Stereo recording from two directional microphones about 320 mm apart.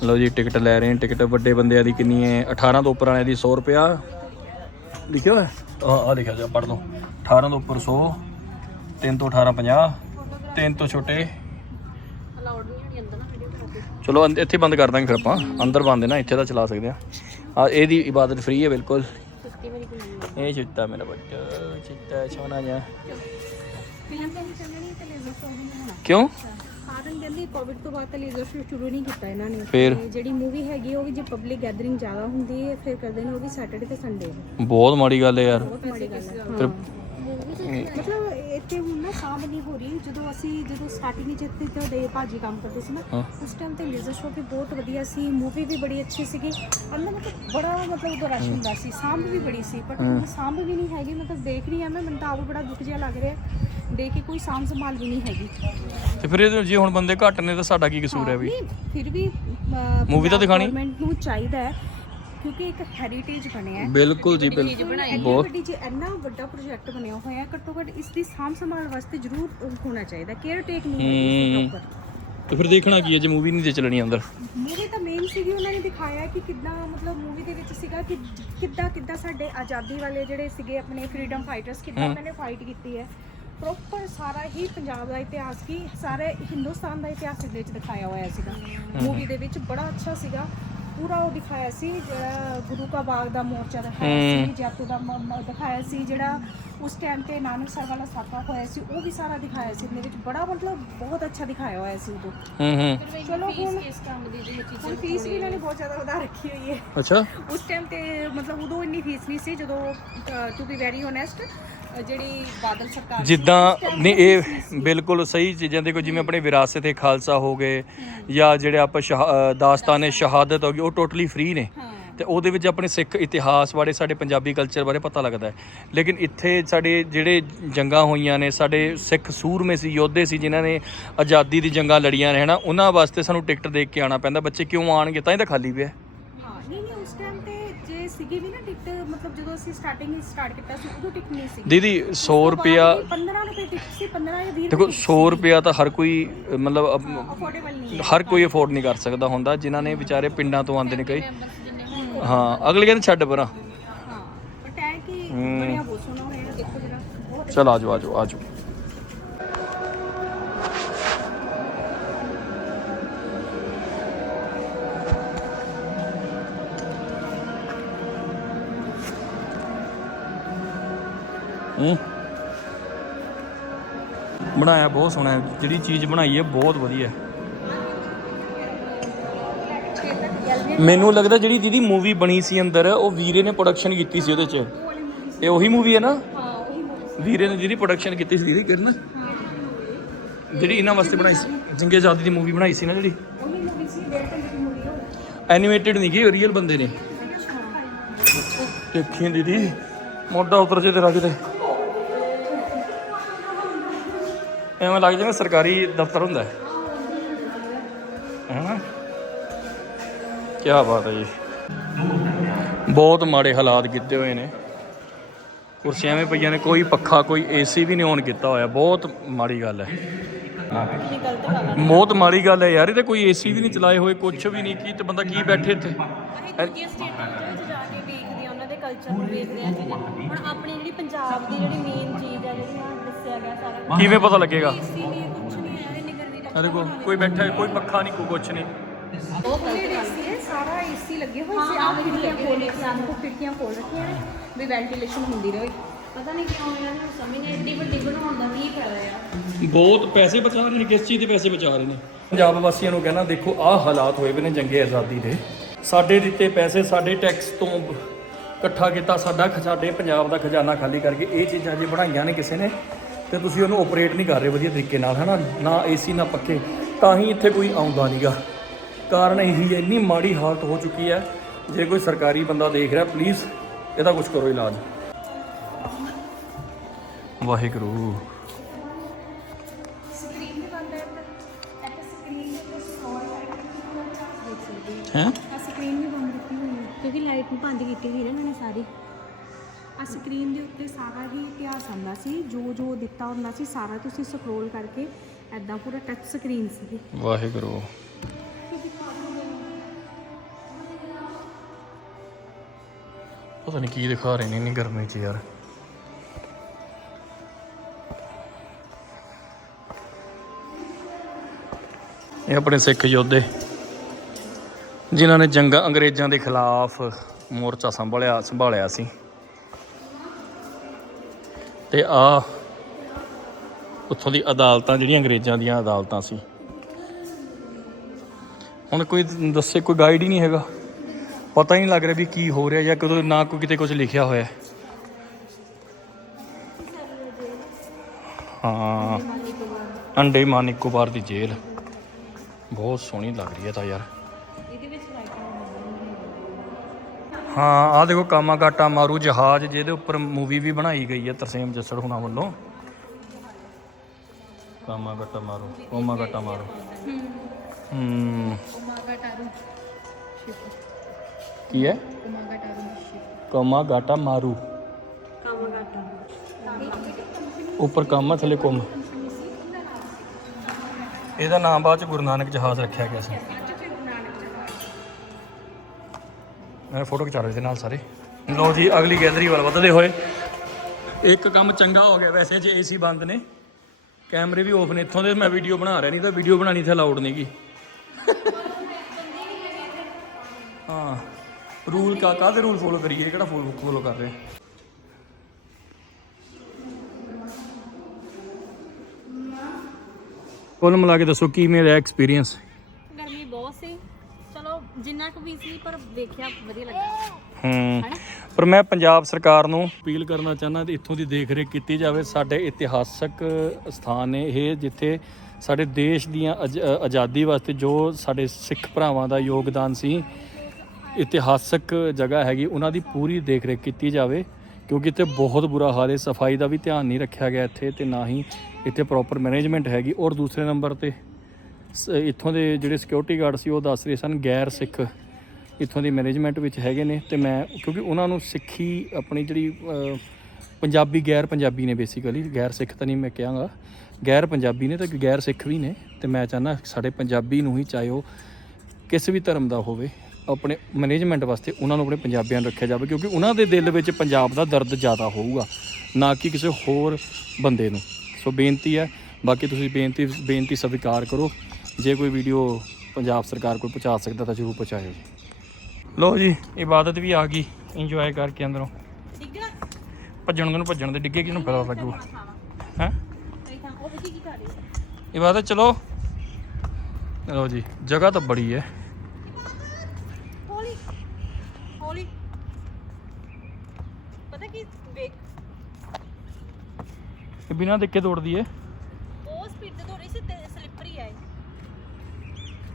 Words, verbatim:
लो जी ticket लै रहे हैं। टिकट बड़े बंदे की कितनी है? अठारह तो उपर वाले की सौ रुपया लिखा हुआ है, आ लिखा गया पढ़ लो। अठारह तो उपर सौ, तीन तो अठारह पचास, तीन तो छोटे। चलो इत्थे बंद कर देंगे फिर आप अंदर बंद है ना, इत्थे तो चला सकते हैं। आ ये इबादत फ्री है बिल्कुल। ये चिट्टा मेरा बच्चा, चिट्टा सोना जा क्यों फिर बहुत माड़ी गल है यार। फिर मतलब ਇੱਥੇ ਹੁਣ ਨਾ ਕੰਮ ਨਹੀਂ ਹੋ ਰਹੀ। ਜਦੋਂ ਅਸੀਂ ਜਦੋਂ ਸਟਾਰਟਿੰਗ ਵਿੱਚ ਇੱਥੇ ਤੁਹਾਡੇ ਭਾਜੀ ਕੰਮ ਕਰਦੇ ਸੀ ਨਾ, ਉਸ ਟਾਈਮ ਤੇ ਲੇਜ਼ਰ ਸ਼ੋ ਵੀ ਬਹੁਤ ਵਧੀਆ ਸੀ, ਮੂਵੀ ਵੀ ਬੜੀ ਅੱਛੀ ਸੀਗੀ। ਅੰਦਰ ਮਤਲਬ ਬੜਾ ਮਤਲਬ ਉਦੋਂ ਰਸ਼ ਹੁੰਦਾ ਸੀ, ਸਾਂਭ ਵੀ ਬੜੀ ਸੀ, ਬਟ ਹੁਣ ਸਾਂਭ ਵੀ ਨਹੀਂ ਹੈਗੀ। ਮਤਲਬ ਦੇਖ ਰਹੀ ਹਾਂ ਮੈਂ, ਮੈਨੂੰ ਤਾਂ ਆਪ ਬੜਾ ਦੁੱਖ ਜਿਹਾ ਲੱਗ ਰਿਹਾ ਦੇਖ ਕੇ, ਕੋਈ ਸਾਂਭ ਸੰਭਾਲ ਵੀ ਨਹੀਂ ਹੈਗੀ। ਤੇ ਫਿਰ ਇਹ ਜੇ ਹੁਣ ਬੰਦੇ ਘੱਟ ਨੇ ਤਾਂ ਸਾਡਾ ਕੀ ਕਸੂਰ ਹੈ? ਵੀ ਫਿਰ ਵੀ ਮੂਵੀ ਤਾਂ ਦਿਖਾਣੀ ਗਵਰਨਮੈਂਟ ਨੂੰ ਚਾਹੀਦਾ ਹੈ, क्योंकि एक हैरीटेज बनया बिल्कुल जी बिल्कुल बहुत इन्ना बड़ा प्रोजेक्ट बनया होया, घट्टो घट्ट इसकी साम संभाल वास्ते जरूर होना चाहिए, केयर टेक नहीं है। तो फिर देखना की है जे मूवी नहीं चलनी अंदर। मूवी तो मेन सीगी, उन्होंने दिखाया कि कितना मतलब मूवी दे विच सीगा कि किद्दां किद्दां साडे आज़ादी वाले जिहड़े सीगे अपने फ्रीडम फाइटर्स किद्दां उन्होंने फाइट कीती है। प्रॉपर सारा ही पंजाब का इतिहास की सारे हिंदुस्तान का इतिहास इहदे विच दिखाया होया सीगा मूवी दे विच। बड़ा अच्छा सीगा, पूरा वो दिखाया सी जिहड़ा गुरु का बाग दा मोर्चा दिखाया सी, जैतू दा दिखाया सी, जिहड़ा उस टाइम ते नानक सर वाला साका होया सी, वो भी सारा दिखाया सी। इहदे विच बड़ा मतलब बहुत अच्छा दिखाया होया सी उदों। चलो हुण इस काम दी जे चीज़ां फीस भी इन्होंने बहुत ज़्यादा वधा रखी हुई है। अच्छा उस टाइम ते मतलब उदों इन्नी फीस नहीं सी जदों, टू बी वैरी ऑनेस्ट, ਜਿਹੜੀ ਬਾਦਲ ਸਰਕਾਰ ਜਿੱਦਾਂ ਨਹੀਂ ਇਹ ਬਿਲਕੁਲ ਸਹੀ ਚੀਜ਼ਾਂ ਦੇਖੋ, ਜਿਵੇਂ ਆਪਣੇ ਵਿਰਾਸਤ ਏ ਖਾਲਸਾ ਹੋ ਗਏ ਜਾਂ ਜਿਹੜੇ ਆਪਾਂ ਦਾਸਤਾਨ ਏ ਸ਼ਹਾਦਤ ਹੋ ਗਈ, ਉਹ ਟੋਟਲੀ ਫ੍ਰੀ ਨੇ ਤੇ ਉਹਦੇ ਵਿੱਚ ਆਪਣੇ ਸਿੱਖ ਇਤਿਹਾਸ ਬਾਰੇ, ਸਾਡੇ ਪੰਜਾਬੀ ਕਲਚਰ ਬਾਰੇ ਪਤਾ ਲੱਗਦਾ ਹੈ। ਲੇਕਿਨ ਇੱਥੇ ਸਾਡੇ ਜਿਹੜੇ ਜੰਗਾਂ ਹੋਈਆਂ ਨੇ, ਸਾਡੇ ਸਿੱਖ ਸੂਰਮੇ ਸੀ, ਯੋਧੇ ਸੀ ਜਿਨ੍ਹਾਂ ਨੇ ਆਜ਼ਾਦੀ ਦੀ ਜੰਗਾਂ ਲੜੀਆਂ ਨੇ, ਹੈ ਨਾ, ਉਹਨਾਂ ਵਾਸਤੇ ਸਾਨੂੰ ਟਿਕਟ ਦੇਖ ਕੇ ਆਉਣਾ ਪੈਂਦਾ। ਬੱਚੇ ਕਿਉਂ ਆਉਣਗੇ? ਤਾਂ ਹੀ ਤਾਂ ਖਾਲੀ ਪਿਆ। मतलब जो ਅਸੀਂ ਸਟਾਰਟਿੰਗ ਸਟਾਰਟ ਕੀਤਾ ਸੀ ਉਦੋਂ ਟਿਕਟ ਨਹੀਂ ਸੀ ਦੀਦੀ। सौ रुपया पंद्रह रुपए टिकट ਸੀ, पंद्रह ਜਾਂ बीस देखो सौ रुपया ਤਾਂ ਹਰ ਕੋਈ मतलब ਅਫੋਰਡੇਬਲ ਨਹੀਂ ਹੈ, ਹਰ ਕੋਈ ਅਫੋਰਡ ਨਹੀਂ ਕਰ ਸਕਦਾ ਹੁੰਦਾ, ਜਿਨ੍ਹਾਂ ਨੇ ਵਿਚਾਰੇ ਪਿੰਡਾਂ ਤੋਂ ਆਉਂਦੇ ਨੇ ਕਈ। ਹਾਂ ਅਗਲੇ ਕਹਿੰਦੇ ਛੱਡ ਪਰਾਂ। ਹਾਂ ਬਟ ਹੈ ਕਿ ਬਣਿਆ ਬਹੁਤ ਸੋਹਣਾ ਹੋਇਆ, ਦੇਖੋ ਜਰਾ। ਚਲ ਆਜੋ ਆਜੋ ਆਜੋ। ਬਣਾਇਆ ਬਹੁਤ ਸੋਹਣਾ ਹੈ, ਜਿਹੜੀ ਚੀਜ਼ ਬਣਾਈ ਹੈ ਬਹੁਤ ਵਧੀਆ। ਮੈਨੂੰ ਲੱਗਦਾ ਜਿਹੜੀ ਦੀਦੀ ਮੂਵੀ ਬਣੀ ਸੀ ਅੰਦਰ, ਉਹ ਵੀਰੇ ਨੇ ਪ੍ਰੋਡਕਸ਼ਨ ਕੀਤੀ ਸੀ ਉਹਦੇ 'ਚ। ਇਹ ਉਹੀ ਮੂਵੀ ਹੈ ਨਾ? ਵੀਰੇ ਨੇ ਜਿਹੜੀ ਪ੍ਰੋਡਕਸ਼ਨ ਕੀਤੀ ਸੀ ਦੀਦੀ ਕਿਰਨ, ਜਿਹੜੀ ਇਹਨਾਂ ਵਾਸਤੇ ਬਣਾਈ ਸੀ, ਜੰਗੇ ਆਜ਼ਾਦੀ ਦੀ ਮੂਵੀ ਬਣਾਈ ਸੀ ਨਾ ਜਿਹੜੀ। ਐਨੀਮੇਟਡ ਨਹੀਂ ਗਈ, ਰੀਅਲ ਬੰਦੇ ਨੇ। ਦੇਖੀ ਦੀਦੀ ਮੋਢਾ ਉਤਰ ਜੇ ਤੇਰਾ ਕਿਤੇ, ਐਵੇਂ ਲੱਗ ਜਿਵੇਂ ਸਰਕਾਰੀ ਦਫ਼ਤਰ ਹੁੰਦਾ ਹੈ ਨਾ। ਕੀ ਬਾਤ ਹੈ ਜੀ, ਬਹੁਤ ਮਾੜੇ ਹਾਲਾਤ ਕੀਤੇ ਹੋਏ ਨੇ। ਕੁਰਸੀਆਂ ਵੀ ਪਈਆਂ ਨੇ, ਕੋਈ ਪੱਖਾ ਕੋਈ ਏਸੀ ਵੀ ਨਹੀਂ ਔਨ ਕੀਤਾ ਹੋਇਆ। ਬਹੁਤ ਮਾੜੀ ਗੱਲ ਹੈ, ਬਹੁਤ ਮਾੜੀ ਗੱਲ ਹੈ ਯਾਰ। ਇਹ ਤਾਂ ਕੋਈ ਏਸੀ ਵੀ ਨਹੀਂ ਚਲਾਏ ਹੋਏ, ਕੁਛ ਵੀ ਨਹੀਂ। ਕੀ ਤੇ ਬੰਦਾ ਕੀ ਬੈਠੇ ਇੱਥੇ ਕਿਵੇਂ ਪਤਾ ਲੱਗੇਗਾ? ਦੇਖੋ ਕੋਈ ਬੈਠਾ, ਕੋਈ ਪੱਖਾ ਨਹੀਂ, ਕੋਈ ਕੁਛ ਨਹੀਂ। ਸਾਰਾ ਏਸੀ ਲੱਗੇ ਹੋਏ ਸੀ, ਆਪ ਖਿੜਕੀਆਂ ਖੋਲ ਰੱਖੀਆਂ ਨੇ, ਖਿੜਕੀਆਂ ਖੋਲ ਰੱਖੀਆਂ ਨੇ ਵੀ ਵੈਂਟੀਲੇਸ਼ਨ ਹੁੰਦੀ ਰਹੇ। ਪਤਾ ਨਹੀਂ ਕਿਉਂ ਇਹਨਾਂ ਨੂੰ ਸਮਝ ਨਹੀਂ, ਐਡੀ ਵੱਡੀ ਬਣਾਉਣ ਦਾ ਕੀ ਫਾਇਦਾ ਆ। ਬਹੁਤ ਪੈਸੇ ਬਚਾ ਰਹੇ ਨੇ, ਕਿਸ ਚੀਜ਼ ਦੇ ਪੈਸੇ ਬਚਾ ਰਹੇ ਨੇ? ਪੰਜਾਬ ਵਾਸੀਆਂ ਨੂੰ ਕਹਿਣਾ, ਦੇਖੋ ਆਹ ਹਾਲਾਤ ਹੋਏ ਪਏ ਨੇ ਜੰਗੇ ਆਜ਼ਾਦੀ ਦੇ, ਸਾਡੇ ਦਿੱਤੇ ਪੈਸੇ, ਸਾਡੇ ਟੈਕਸ ਤੋਂ ਇਕੱਠਾ ਕੀਤਾ ਸਾਡਾ ਸਾਡੇ ਪੰਜਾਬ ਦਾ ਖਜ਼ਾਨਾ ਖਾਲੀ ਕਰਕੇ ਇਹ ਚੀਜ਼ਾਂ ਜੇ ਬਣਾਈਆਂ ਨੇ ਕਿਸੇ ਨੇ ਤੇ ਤੁਸੀਂ ਉਹਨੂੰ ਆਪਰੇਟ ਨਹੀਂ ਕਰ ਰਹੇ ਵਧੀਆ ਤਰੀਕੇ ਨਾਲ ਹੈ ਨਾ ਨਾ ਏ ਸੀ ਨਾ ਪੱਖੇ ਤਾਂ ਹੀ ਇੱਥੇ ਕੋਈ ਆਉਂਦਾ ਨਹੀਂ ਗਾ ਕਾਰਨ ਇਹੀ ਇੰਨੀ ਮਾੜੀ ਹਾਲਤ ਹੋ ਚੁੱਕੀ ਹੈ ਜੇ ਕੋਈ ਸਰਕਾਰੀ ਬੰਦਾ ਦੇਖ ਰਿਹਾ ਪਲੀਜ਼ ਇਹਦਾ ਕੁਝ ਕਰੋ ਇਲਾਜ ਵਾਹਿਗੁਰੂ ਹੈ ਸਕਰੀਨ ਵੀ ਬੰਦ ਕੀਤੀ ਹੋਈ ਕਿਉਂਕਿ ਲਾਈਟ ਨੂੰ ਬੰਦ ਕੀਤੀ ਹੋਈ ਨਾ ਮੈਨੇ ਸਾਰੀ ਆ ਸਕਰੀਨ ਦੇ ਉੱਤੇ ਸਾਰਾ ਹੀ ਇਤਿਹਾਸ ਆਉਂਦਾ ਸੀ ਜੋ ਜੋ ਦਿੱਤਾ ਹੁੰਦਾ ਸੀ ਸਾਰਾ ਤੁਸੀਂ ਸਕਰੋਲ ਕਰਕੇ ਐਦਾਂ ਪੂਰਾ ਟੱਚ ਸਕਰੀਨ ਸੀ ਵਾਹਿਗੁਰੂ ਪਤਾ ਨਹੀਂ ਕੀ ਦਿਖਾ ਰਹੇ ਨੇ ਇੰਨੀ ਗਰਮੀ 'ਚ ਯਾਰ ਇਹ ਆਪਣੇ ਸਿੱਖ ਯੋਧੇ ਜਿਨ੍ਹਾਂ ਨੇ ਜੰਗਾਂ ਅੰਗਰੇਜ਼ਾਂ ਦੇ ਖਿਲਾਫ ਮੋਰਚਾ ਸੰਭਾਲਿਆ ਸੰਭਾਲਿਆ ਸੀ ਤੇ ਆ ਉੱਥੋਂ ਦੀ ਅਦਾਲਤਾਂ ਜਿਹੜੀਆਂ ਅੰਗਰੇਜ਼ਾਂ ਦੀਆਂ ਅਦਾਲਤਾਂ ਸੀ ਹੁਣ ਕੋਈ ਦੱਸੇ ਕੋਈ ਗਾਈਡ ਹੀ ਨਹੀਂ ਹੈਗਾ ਪਤਾ ਹੀ ਨਹੀਂ ਲੱਗ ਰਿਹਾ ਵੀ ਕੀ ਹੋ ਰਿਹਾ ਜਾਂ ਕਦੋਂ ਨਾ ਕੋਈ ਕਿਤੇ ਕੁਝ ਲਿਖਿਆ ਹੋਇਆ ਹਾਂ ਅੰਡੇਮਾਨ ਨਿਕੋਬਾਰ ਦੀ ਜੇਲ੍ਹ ਬਹੁਤ ਸੋਹਣੀ ਲੱਗ ਰਹੀ ਹੈ ਤਾਂ ਯਾਰ ਹਾਂ ਆਹ ਦੇਖੋ ਕਾਮਾਗਾਟਾ ਮਾਰੂ ਜਹਾਜ਼ ਜਿਹਦੇ ਉੱਪਰ ਮੂਵੀ ਵੀ ਬਣਾਈ ਗਈ ਹੈ ਤਰਸੇਮ ਜੱਸੜ ਹੁਣਾਂ ਵੱਲੋਂ ਕਾਮਾਗਾਟਾ ਮਾਰੂ ਕਾਮਾਗਾਟਾ ਮਾਰੂ ਹੂੰ ਕੀ ਹੈ ਕਾਮਾਗਾਟਾ ਮਾਰੂ ਉੱਪਰ ਕਾਮਾ ਥੱਲੇ ਕੁੰਮ ਇਹਦਾ ਨਾਮ ਬਾਅਦ ਚ ਗੁਰੂ ਨਾਨਕ ਜਹਾਜ਼ ਰੱਖਿਆ ਗਿਆ ਸੀ ਮੈਂ ਫੋਟੋ ਖਿਚਾ ਰਹੇ ਸੀ ਨਾਲ ਸਾਰੇ ਲਓ ਜੀ ਅਗਲੀ ਗੈਲਰੀ ਵੱਲ ਵੱਧਦੇ ਹੋਏ ਇੱਕ ਕੰਮ ਚੰਗਾ ਹੋ ਗਿਆ ਵੈਸੇ ਜੇ ਏ ਸੀ ਬੰਦ ਨੇ ਕੈਮਰੇ ਵੀ ਆਫ ਨੇ ਇੱਥੋਂ ਦੇ ਮੈਂ ਵੀਡੀਓ ਬਣਾ ਰਿਹਾ ਨਹੀਂ ਤਾਂ ਵੀਡੀਓ ਬਣਾਉਣੀ ਇੱਥੇ ਅਲਾਉਡ ਨਹੀਂ ਗੀ ਹਾਂ ਰੂਲ ਕਾ ਕਾਹਦੇ ਰੂਲ ਫੋਲੋ ਕਰੀਏ ਕਿਹੜਾ ਫੋਲੋ ਫੋਲੋ ਕਰ ਰਹੇ ਕੁੱਲ ਮਿਲਾ ਕੇ ਦੱਸੋ ਕੀ ਮੇਰਾ ਐਕਸਪੀਰੀਅੰਸ ਗਰਮੀ ਬਹੁਤ ਸੀ ਚਲੋ ਜਿੰਨਾ ਕੁ ਵੀ ਸੀ ਪਰ ਵੇਖਿਆ ਵਧੀਆ ਲੱਗਾ ਹੂੰ ਪਰ ਮੈਂ ਪੰਜਾਬ ਸਰਕਾਰ ਨੂੰ ਅਪੀਲ ਕਰਨਾ ਚਾਹੁੰਦਾ ਕਿ ਇੱਥੋਂ ਦੀ ਦੇਖ ਰੇਖ ਕੀਤੀ ਜਾਵੇ ਸਾਡੇ ਇਤਿਹਾਸਕ ਸਥਾਨ ਨੇ ਇਹ ਜਿੱਥੇ ਸਾਡੇ ਦੇਸ਼ ਦੀਆਂ ਆਜ਼ਾਦੀ ਵਾਸਤੇ ਜੋ ਸਾਡੇ ਸਿੱਖ ਭਰਾਵਾਂ ਦਾ ਯੋਗਦਾਨ ਸੀ ਇਤਿਹਾਸਕ ਜਗ੍ਹਾ ਹੈਗੀ ਉਹਨਾਂ ਦੀ ਪੂਰੀ ਦੇਖ ਰੇਖ ਕੀਤੀ ਜਾਵੇ ਕਿਉਂਕਿ ਇੱਥੇ ਬਹੁਤ ਬੁਰਾ ਹਾਲ ਹੈ ਸਫਾਈ ਦਾ ਵੀ ਧਿਆਨ ਨਹੀਂ ਰੱਖਿਆ ਗਿਆ ਇੱਥੇ ਅਤੇ ਨਾ ਹੀ ਇੱਥੇ ਪ੍ਰੋਪਰ ਮੈਨੇਜਮੈਂਟ ਹੈਗੀ ਔਰ ਦੂਸਰੇ ਨੰਬਰ 'ਤੇ ਇੱਥੋਂ ਦੇ ਜਿਹੜੇ ਸਿਕਿਉਰਿਟੀ ਗਾਰਡ ਸੀ ਉਹ ਦੱਸ ਰਹੇ ਸਨ ਗੈਰ ਸਿੱਖ ਇੱਥੋਂ ਦੀ ਮੈਨੇਜਮੈਂਟ ਵਿੱਚ ਹੈਗੇ ਨੇ ਅਤੇ ਮੈਂ ਕਿਉਂਕਿ ਉਹਨਾਂ ਨੂੰ ਸਿੱਖੀ ਆਪਣੀ ਜਿਹੜੀ ਪੰਜਾਬੀ ਗੈਰ ਪੰਜਾਬੀ ਨੇ ਬੇਸਿਕਲੀ ਗੈਰ ਸਿੱਖ ਤਾਂ ਨਹੀਂ ਮੈਂ ਕਹਾਂਗਾ ਗੈਰ ਪੰਜਾਬੀ ਨੇ ਤਾਂ ਗੈਰ ਸਿੱਖ ਵੀ ਨੇ ਅਤੇ ਮੈਂ ਚਾਹੁੰਦਾ ਸਾਡੇ ਪੰਜਾਬੀ ਨੂੰ ਹੀ ਚਾਹੇ ਉਹ ਕਿਸੇ ਵੀ ਧਰਮ ਦਾ ਹੋਵੇ ਆਪਣੇ ਮੈਨੇਜਮੈਂਟ ਵਾਸਤੇ ਉਹਨਾਂ ਨੂੰ ਆਪਣੇ ਪੰਜਾਬੀਆਂ ਨੂੰ ਰੱਖਿਆ ਜਾਵੇ ਕਿਉਂਕਿ ਉਹਨਾਂ ਦੇ ਦਿਲ ਵਿੱਚ ਪੰਜਾਬ ਦਾ ਦਰਦ ਜ਼ਿਆਦਾ ਹੋਊਗਾ ਨਾ ਕਿ ਕਿਸੇ ਹੋਰ ਬੰਦੇ ਨੂੰ ਸੋ ਬੇਨਤੀ ਹੈ ਬਾਕੀ ਤੁਸੀਂ ਬੇਨਤੀ ਬੇਨਤੀ ਸਵੀਕਾਰ ਕਰੋ ਜੇ ਕੋਈ ਵੀਡੀਓ ਪੰਜਾਬ ਸਰਕਾਰ ਕੋਲ ਪਹੁੰਚਾ ਸਕਦਾ ਤਾਂ ਜ਼ਰੂਰ ਪਹੁੰਚਾਇਓ ਜੀ ਲਓ ਜੀ ਇਬਾਦਤ ਵੀ ਆ ਗਈ ਇੰਜੋਏ ਕਰਕੇ ਅੰਦਰੋਂ ਭੱਜਣ ਨੂੰ ਭੱਜਣ ਦੇ ਡਿੱਗੇ ਕਿਹਨੂੰ ਪਤਾ ਲੱਗੂਗਾ ਹੈਂ ਇਬਾਦਤ ਚਲੋ ਲਓ ਜੀ ਜਗ੍ਹਾ ਤਾਂ ਬੜੀ ਹੈ ਪਤਾ ਕੀ ਵੇਖ ਇਹ ਬਿਨਾਂ ਦੇਖੇ ਦੌੜਦੀ ਹੈ ਬਹੁਤ ਸਪੀਡ ਤੇ ਦੌੜ ਰਹੀ ਸੀ ਤੇ ਸਲਿੱਪਰੀ ਹੈ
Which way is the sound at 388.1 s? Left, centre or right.
Centre.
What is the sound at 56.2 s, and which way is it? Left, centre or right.
Speech, centre.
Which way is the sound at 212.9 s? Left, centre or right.
Centre.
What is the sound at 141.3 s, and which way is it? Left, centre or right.
Speech, centre.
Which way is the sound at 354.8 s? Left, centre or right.
Centre.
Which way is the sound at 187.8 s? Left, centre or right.
Centre.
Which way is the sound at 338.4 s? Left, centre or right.
Centre.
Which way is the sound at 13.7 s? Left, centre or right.
Centre.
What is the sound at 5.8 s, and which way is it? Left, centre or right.
Speech, centre.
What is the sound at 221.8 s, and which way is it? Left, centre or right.
A man's voice, centre.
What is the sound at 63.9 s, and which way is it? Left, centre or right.
Speech, centre.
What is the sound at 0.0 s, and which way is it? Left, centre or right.
Speech, centre.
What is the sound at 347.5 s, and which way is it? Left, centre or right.
A man's voice, centre.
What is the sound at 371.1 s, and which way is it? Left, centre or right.
A man's voice, centre.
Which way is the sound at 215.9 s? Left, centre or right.
Centre.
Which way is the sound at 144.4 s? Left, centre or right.
Centre.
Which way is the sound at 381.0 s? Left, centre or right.
Centre.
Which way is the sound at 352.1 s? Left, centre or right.
Centre.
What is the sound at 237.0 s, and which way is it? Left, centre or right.
A man's voice, centre.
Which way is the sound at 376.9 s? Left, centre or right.
Centre.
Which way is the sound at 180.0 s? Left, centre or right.
Right.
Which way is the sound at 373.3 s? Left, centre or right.
Right.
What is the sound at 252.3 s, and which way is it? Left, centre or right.
A man's voice, centre.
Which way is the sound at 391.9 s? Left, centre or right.
Centre.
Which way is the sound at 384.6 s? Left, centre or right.
Centre.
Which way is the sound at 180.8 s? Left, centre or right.
Centre.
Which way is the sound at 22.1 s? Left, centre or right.
Centre.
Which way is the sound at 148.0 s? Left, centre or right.
Centre.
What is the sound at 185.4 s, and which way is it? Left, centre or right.
Speech, centre.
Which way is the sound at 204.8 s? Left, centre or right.
Centre.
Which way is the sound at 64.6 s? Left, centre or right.
Right.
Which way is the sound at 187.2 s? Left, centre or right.
Centre.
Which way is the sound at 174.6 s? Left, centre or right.
Centre.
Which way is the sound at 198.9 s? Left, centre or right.
Centre.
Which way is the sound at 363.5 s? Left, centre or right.
Centre.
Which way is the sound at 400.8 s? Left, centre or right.
Centre.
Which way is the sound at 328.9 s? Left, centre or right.
Centre.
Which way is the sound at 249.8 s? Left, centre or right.
Left.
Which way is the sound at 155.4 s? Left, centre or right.
Centre.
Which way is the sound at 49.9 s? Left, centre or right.
Centre.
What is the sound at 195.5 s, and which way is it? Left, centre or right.
A man's voice, centre.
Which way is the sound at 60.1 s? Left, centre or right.
Centre.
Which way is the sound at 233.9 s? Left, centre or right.
Centre.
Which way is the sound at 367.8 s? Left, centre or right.
Centre.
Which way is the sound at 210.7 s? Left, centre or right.
Centre.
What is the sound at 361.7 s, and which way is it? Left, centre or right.
Speech, centre.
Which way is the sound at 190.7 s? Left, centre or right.
Centre.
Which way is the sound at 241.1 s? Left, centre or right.
Centre.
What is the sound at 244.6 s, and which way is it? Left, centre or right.
A man's voice, centre.